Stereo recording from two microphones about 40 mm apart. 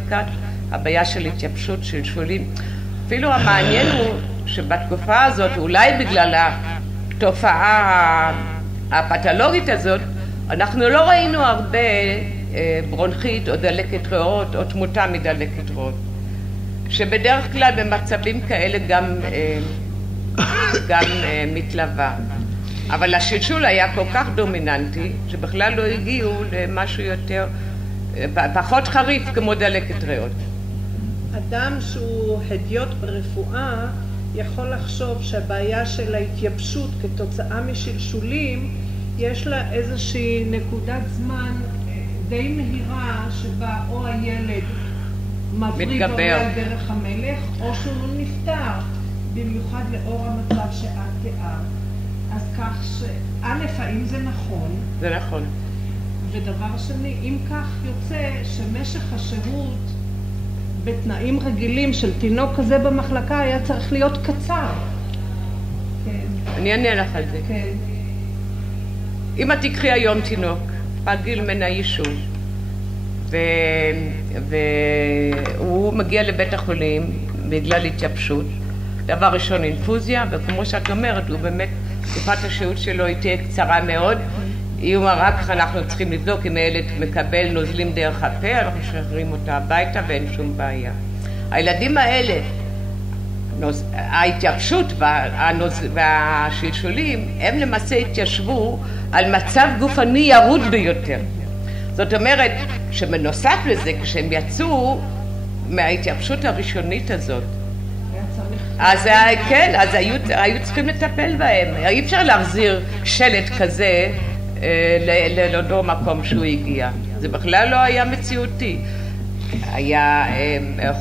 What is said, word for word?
כאן, הבעיה של התייבשות של שולים. אפילו המעניין הוא שבתקופה הזאת, אולי בגלל התופעה הפתולוגית הזאת, אנחנו לא ראינו הרבה ברונכית או דלקת ריאות או תמותה מדלקת ריאות. שבדרך כלל במצבים כאלה גם, גם מתלווה. אבל השלשול היה כל כך דומיננטי, שבכלל לא הגיעו למשהו יותר, פחות חריף כמו דלקת ריאות. אדם שהוא הדיוט ברפואה יכול לחשוב שהבעיה של ההתייבשות כתוצאה משלשולים, יש לה איזושהי נקודת זמן די מהירה שבה או הילד מבריא ועולה דרך המלך, או שהוא נפטר, במיוחד לאור המצב שאת תיארת. אז כך ש... א', האם זה נכון? זה נכון. ודבר שני, אם כך יוצא שמשך השהות בתנאים רגילים של תינוק כזה במחלקה היה צריך להיות קצר. כן. אני אענה לך על זה. כן. אם את תקחי היום תינוק, בגיל מן היישוב, ו... והוא מגיע לבית החולים בגלל התייבשות, דבר ראשון אינפוזיה, וכמו שאת אומרת, הוא באמת, תקופת השהות שלו היא תהיה קצרה מאוד. אם רק כך אנחנו צריכים לבדוק אם הילד מקבל נוזלים דרך הפה, אנחנו משחררים אותה הביתה ואין שום בעיה. הילדים האלה, נוז... ההתייבשות והנוז... והשלשולים, הם למעשה התיישבו על מצב גופני ירוד ביותר. זאת אומרת, שמנוסף לזה, כשהם יצאו מההתייבשות הראשונית הזאת, אז כן, אז היו, היו צריכים לטפל בהם. אי אפשר להחזיר שלט כזה לאותו מקום שהוא הגיע. זה בכלל לא היה מציאותי. היה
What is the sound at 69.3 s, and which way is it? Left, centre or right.
Speech, centre.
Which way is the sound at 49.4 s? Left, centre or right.
Centre.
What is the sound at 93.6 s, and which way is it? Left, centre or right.
Speech, centre.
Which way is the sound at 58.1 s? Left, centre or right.
Left.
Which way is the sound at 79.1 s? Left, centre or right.
Left.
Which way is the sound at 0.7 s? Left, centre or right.
Centre.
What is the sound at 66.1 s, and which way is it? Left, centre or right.
Music, centre.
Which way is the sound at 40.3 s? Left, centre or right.
Centre.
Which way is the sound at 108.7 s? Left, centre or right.
Centre.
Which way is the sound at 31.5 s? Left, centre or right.
Centre.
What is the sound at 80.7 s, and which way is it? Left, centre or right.
Speech, centre.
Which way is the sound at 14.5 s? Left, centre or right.
Centre.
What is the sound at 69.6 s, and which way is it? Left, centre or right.
Speech, left.